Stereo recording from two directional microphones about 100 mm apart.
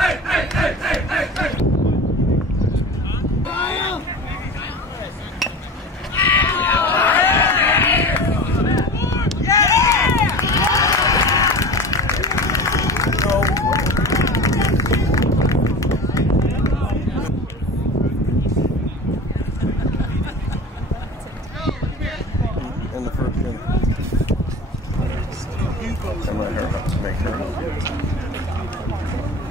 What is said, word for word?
In the first game. And let her make her.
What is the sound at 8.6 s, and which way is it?
Run, 30° left (ahead or behind).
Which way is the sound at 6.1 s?
20° left (ahead or behind).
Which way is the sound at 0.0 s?
Centre (ahead or behind).